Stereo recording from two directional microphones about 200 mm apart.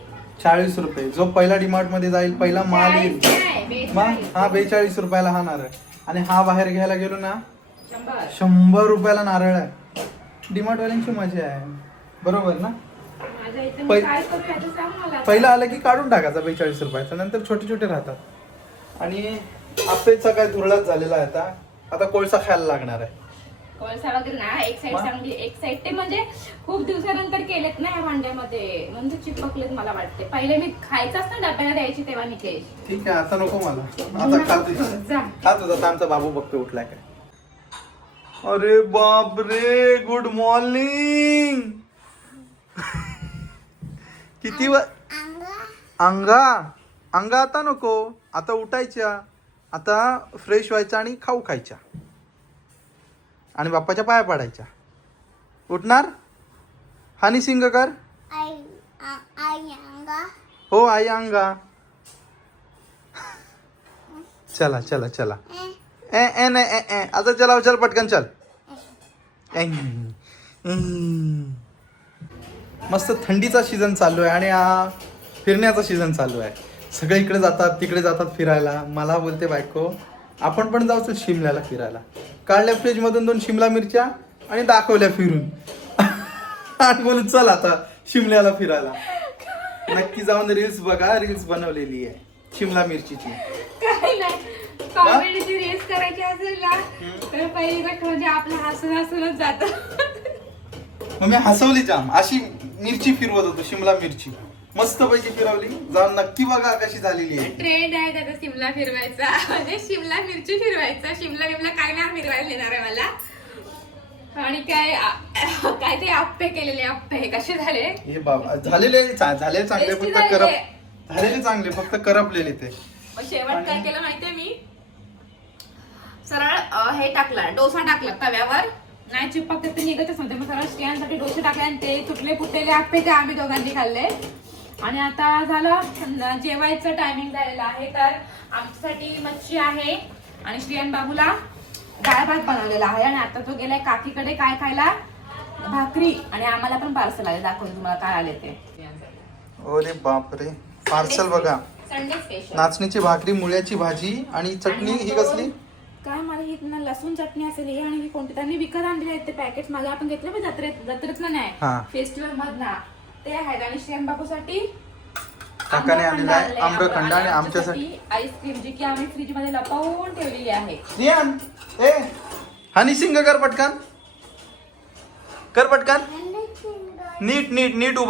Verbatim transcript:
चाळीस रुपये. जो पहिला डीमार्ट मध्ये जाईल पहिला माल येईल मग हा बेचाळीस रुपयाला हा नारळ. आणि हा बाहेर घ्यायला गेलो ना शंभर रुपयाला नारळ आहे. डीमार्ट वाल्यांची मजा आहे बरोबर ना. पहिला आलं की काढून टाकायचा बेचाळीस रुपयाचा, नंतर छोटे छोटे राहतात. आणि आपेचा काय धुरळाच झालेला आहे आता. आता कोळसा खायला लागणार आहे. कोळसा वगैरे ना एक साइड चांगली एक साइड ते म्हणजे खूप दिवसानंतर केलेत ना या भांड्यामध्ये म्हणजे चिपकलेत मला वाटते. पहिले मी खायचाच ना डब्याला द्यायची तेव्हा निकेश. ठीक आहे आता नको मला, आता खातो खातो. आता आमचा बाबू बघतो उठलाय काय. अरे बाप रे गुड मॉर्निंग. किती व अंगा अंगा आता नको, आता उठायच्या, आता फ्रेश व्हायचा आणि खाऊ खायच्या आणि बाप्पाच्या पाया पडायच्या. उठणार हानी सिंग कर. हो आई अंगा. चला चला चला ए ए न ए ए आता चला चल पटकन चल. मस्त थंडीचा सीझन चालू आहे आणि हा फिरण्याचा सीझन चालू आहे. सगळे इकडे जातात तिकडे जातात फिरायला. मला बोलते बायको आपण पण जाऊ शिमल्याला फिरायला. काढल्या फ्रीज मधून दोन शिमला मिरच्या आणि दाखवल्या फिरून आणि बोलून चल आता शिमल्याला फिरायला. नक्की जाऊन रील्स बघा, रील्स बनवलेली आहे शिमला मिरचीची. कॉमेडीची रील्स करायची असेल ना तर पहिली गोष्ट म्हणजे आपलं हसून हसूनच जातं. मग मी हसवली जाम. अशी मिरची फिरवत होतो शिमला मिरची मस्त पैकी फिरवली. जाऊन नक्की बघा कशी झालेली आहे. ट्रेंड आहे त्याचा शिमला फिरवायचा म्हणजे शिमला मिरची फिरवायचा. शिमला बिमला काय नाही फिरवायला देणार आहे मला. आणि काय काय ते आप्पे केलेले आप्पे कसे झाले हे बाबा. झालेले झाले चांगले फक्त करप झालेले चांगले फक्त करपलेले ते. शेवट काय केलं माहितीये मी सरळ हे टाकला डोसा टाकला तव्यावर. नाही चिपक ते निघतच नव्हते मग सरळ स्टँडसाठी डोसे टाकले आणि ते तुटले फुटलेले आप्पे ते आम्ही दोघांनी खाल्ले. आणि आता झालं जेवायचं टायमिंग झालेलं आहे तर आमच्यासाठी मच्छी आहे आणि श्रियान बाबूला डाळ भात बनवलेला आहे. आणि आता तो गेलाय काकीकडे काय खायला भाकरी. आणि आम्हाला पण पार्सल आले दाखवून तुम्हाला काय आले ते. अरे बापरे पार्सल बघा. संडे स्पेशल नाचणीची भाकरी मुळ्याची भाजी आणि चटणी. ही कसली काय मला ही लसूण चटणी असेल ही. आणि ही कोणती त्यांनी विकत आणलेली आहेत ते पॅकेट मागे आपण घेतले पण जत्रेत जत्रेतलं नाही फेस्टिवल मधना ते आहेत. आणि श्रेयम बाबूसाठी काकाने आणलेला आहे आम्रखंड आणि आमच्यासाठी आईस्क्रीम जी की आम्ही फ्रीज मध्ये लपवून ठेवलेली आहे. श्रेयन ए हनी सिंग कर पटकन कर पटकन नीट नीट नीट उभं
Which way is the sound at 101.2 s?
25° left (ahead or behind).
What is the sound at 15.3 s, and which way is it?
A woman's voice, 5° right (ahead or behind).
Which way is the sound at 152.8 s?
Centre (ahead or behind).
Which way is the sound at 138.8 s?
10° left (ahead or behind).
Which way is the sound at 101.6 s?
Centre (ahead or behind).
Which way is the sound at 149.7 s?
Centre (ahead or behind).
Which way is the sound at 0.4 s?
5° right (ahead or behind).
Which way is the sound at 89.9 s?
10° left (ahead or behind).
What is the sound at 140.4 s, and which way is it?
Speech, 5° right (ahead or behind).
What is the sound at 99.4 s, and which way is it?
Speech, 5° left (ahead or behind).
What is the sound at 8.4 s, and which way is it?
A woman's voice, 5° right (ahead or behind).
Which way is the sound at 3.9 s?
5° right (ahead or behind).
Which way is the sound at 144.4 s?
15° right (ahead or behind).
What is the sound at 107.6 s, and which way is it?
Speech, centre (ahead or behind).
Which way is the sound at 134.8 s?
15° right (ahead or behind).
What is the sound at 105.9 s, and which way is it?
A man's voice, 10° left (ahead or behind).